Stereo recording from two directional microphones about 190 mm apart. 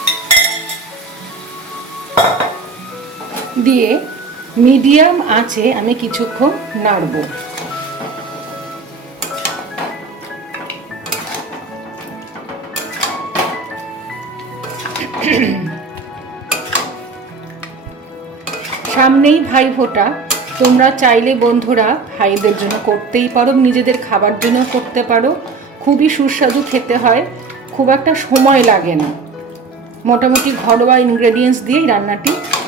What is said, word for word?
দিয়ে মিডিয়াম আঁচে আমি কিছুক্ষণ নাড়ব। সামনেই ভাইফোঁটা, তোমরা চাইলে বন্ধুরা ভাইদের জন্য করতেই পারো, নিজেদের খাবার জন্য করতে পারো। খুবই সুস্বাদু খেতে হয়, খুব একটা সময় লাগে না। মোটামুটি ঘরোয়া ইনগ্রেডিয়েন্টস দিয়েই রান্নাটি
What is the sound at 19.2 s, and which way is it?
A woman's voice, 40° right (ahead or behind).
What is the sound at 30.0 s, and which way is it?
A woman's voice, 35° right (ahead or behind).